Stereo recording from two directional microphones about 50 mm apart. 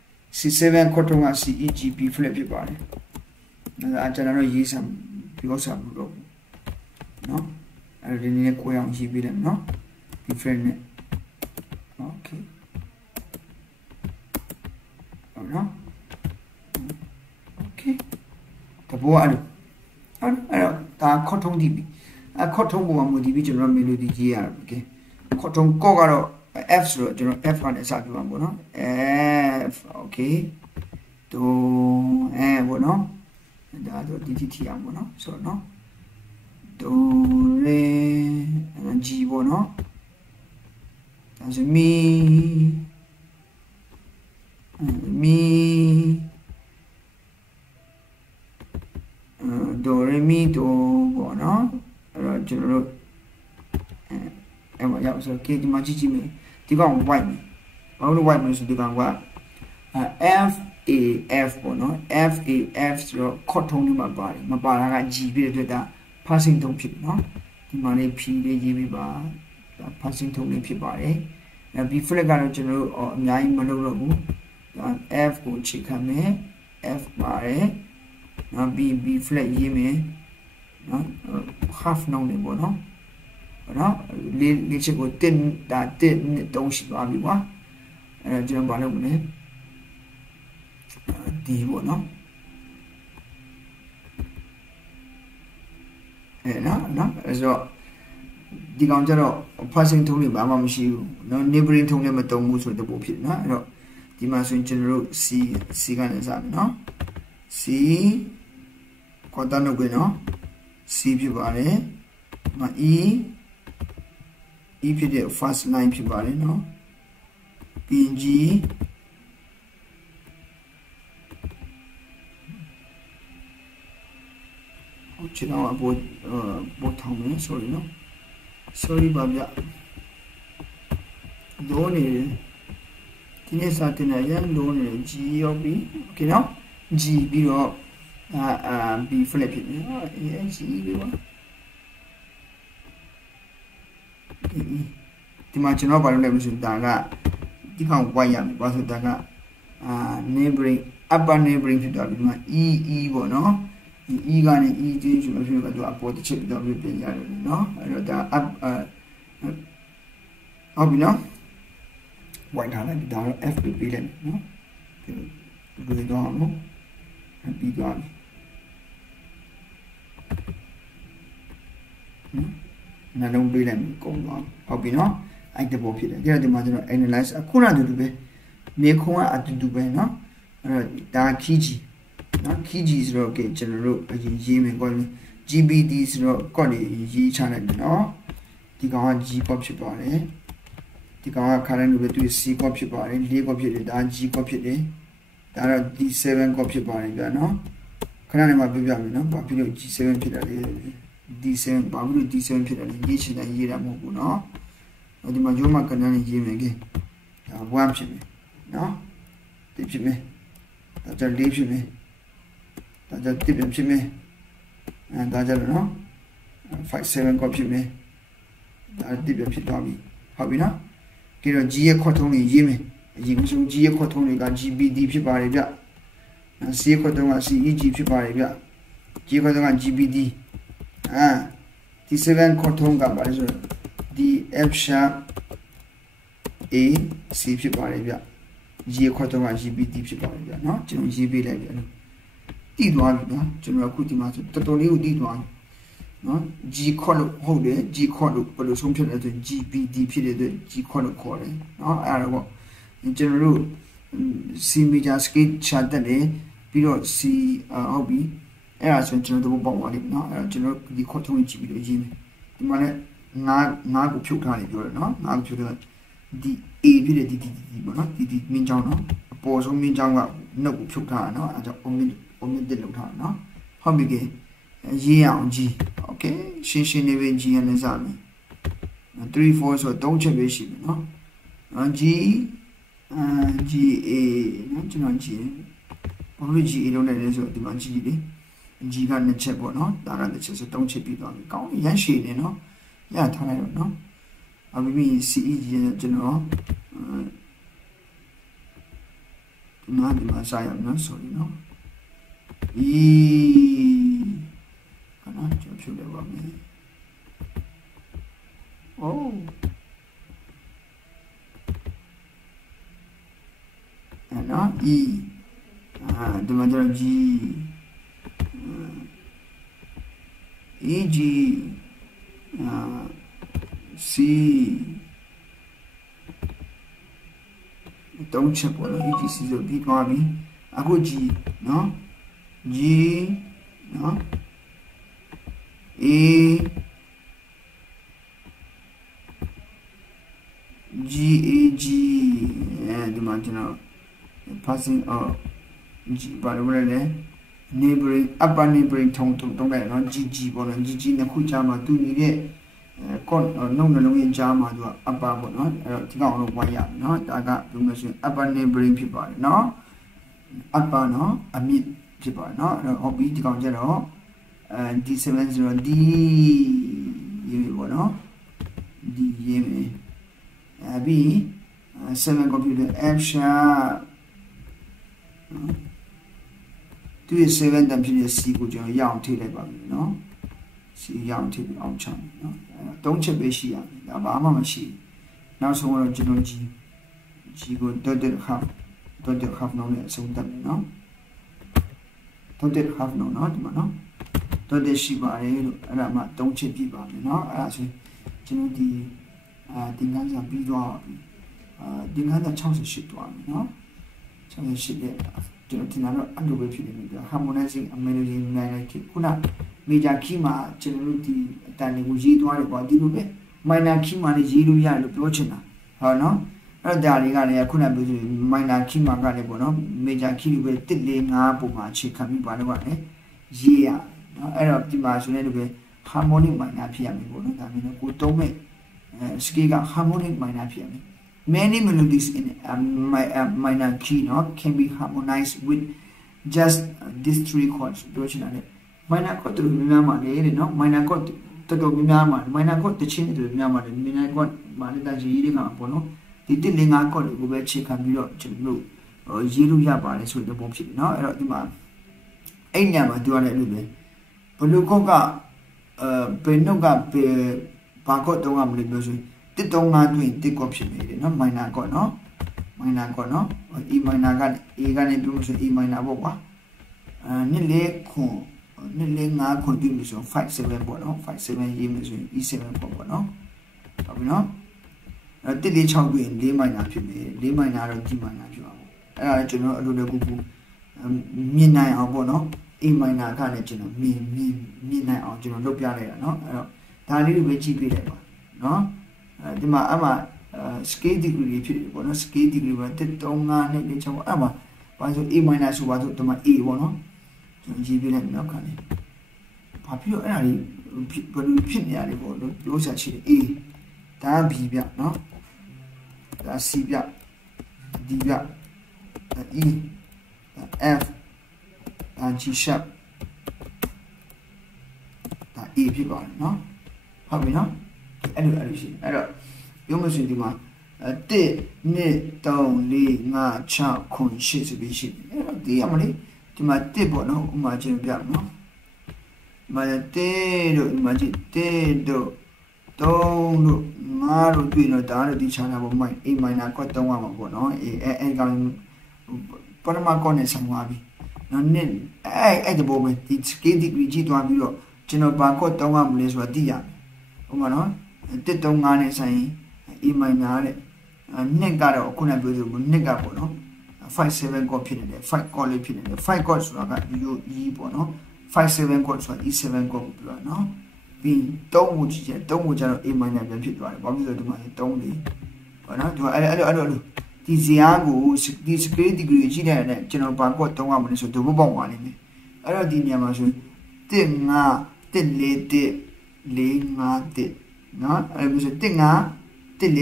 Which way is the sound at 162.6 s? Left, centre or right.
Centre.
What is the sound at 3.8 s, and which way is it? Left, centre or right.
Speech, centre.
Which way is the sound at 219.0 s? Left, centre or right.
Centre.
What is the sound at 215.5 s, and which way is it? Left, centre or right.
Speech, centre.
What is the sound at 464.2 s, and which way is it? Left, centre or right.
Speech, centre.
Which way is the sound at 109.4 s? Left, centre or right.
Centre.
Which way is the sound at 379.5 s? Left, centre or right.
Centre.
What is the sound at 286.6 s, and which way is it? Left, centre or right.
A man's voice, centre.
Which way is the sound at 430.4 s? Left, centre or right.
Centre.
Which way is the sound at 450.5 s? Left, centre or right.
Centre.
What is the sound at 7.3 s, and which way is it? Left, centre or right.
Speech, centre.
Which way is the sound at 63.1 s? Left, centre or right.
Centre.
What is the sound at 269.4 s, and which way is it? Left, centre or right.
A man's voice, centre.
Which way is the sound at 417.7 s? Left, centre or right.
Centre.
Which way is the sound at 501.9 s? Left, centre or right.
Centre.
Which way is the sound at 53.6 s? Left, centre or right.
Centre.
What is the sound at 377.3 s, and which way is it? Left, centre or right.
A man's voice, centre.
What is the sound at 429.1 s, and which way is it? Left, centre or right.
A man's voice, centre.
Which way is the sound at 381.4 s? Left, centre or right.
Centre.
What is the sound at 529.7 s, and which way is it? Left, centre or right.
A man's voice, centre.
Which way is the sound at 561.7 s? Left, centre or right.
Centre.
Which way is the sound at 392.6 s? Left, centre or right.
Centre.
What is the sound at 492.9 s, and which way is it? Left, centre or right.
A man's voice, centre.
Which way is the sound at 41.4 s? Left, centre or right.
Centre.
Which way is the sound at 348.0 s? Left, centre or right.
Centre.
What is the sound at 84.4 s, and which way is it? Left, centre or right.
Speech, centre.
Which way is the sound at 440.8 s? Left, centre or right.
Centre.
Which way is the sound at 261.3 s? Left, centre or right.
Centre.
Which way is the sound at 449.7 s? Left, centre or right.
Centre.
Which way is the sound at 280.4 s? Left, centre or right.
Centre.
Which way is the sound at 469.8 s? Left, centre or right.
Centre.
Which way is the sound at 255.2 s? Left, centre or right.
Centre.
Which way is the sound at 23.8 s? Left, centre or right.
Centre.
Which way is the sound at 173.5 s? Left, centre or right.
Centre.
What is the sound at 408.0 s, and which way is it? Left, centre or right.
Mantra, centre.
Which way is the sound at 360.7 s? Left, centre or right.
Centre.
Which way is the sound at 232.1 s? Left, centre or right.
Centre.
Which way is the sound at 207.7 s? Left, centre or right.
Centre.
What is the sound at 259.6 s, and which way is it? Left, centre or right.
A man's voice, centre.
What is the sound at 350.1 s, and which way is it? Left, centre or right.
A man's voice, centre.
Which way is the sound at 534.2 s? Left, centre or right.
Centre.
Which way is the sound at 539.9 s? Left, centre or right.
Centre.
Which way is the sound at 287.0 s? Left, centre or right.
Centre.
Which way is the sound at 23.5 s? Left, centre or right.
Centre.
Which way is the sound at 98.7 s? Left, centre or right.
Centre.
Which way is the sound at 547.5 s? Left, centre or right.
Centre.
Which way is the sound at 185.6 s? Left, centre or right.
Centre.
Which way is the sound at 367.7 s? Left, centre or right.
Centre.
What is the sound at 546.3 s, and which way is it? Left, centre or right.
A man's voice, centre.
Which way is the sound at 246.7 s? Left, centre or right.
Centre.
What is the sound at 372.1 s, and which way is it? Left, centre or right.
A man's voice, centre.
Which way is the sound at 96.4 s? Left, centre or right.
Centre.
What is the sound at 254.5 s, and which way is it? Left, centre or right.
Speech, centre.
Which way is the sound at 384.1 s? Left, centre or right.
Centre.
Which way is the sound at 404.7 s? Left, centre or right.
Centre.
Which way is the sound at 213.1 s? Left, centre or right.
Centre.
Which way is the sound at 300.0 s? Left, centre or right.
Centre.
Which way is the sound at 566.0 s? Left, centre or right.
Centre.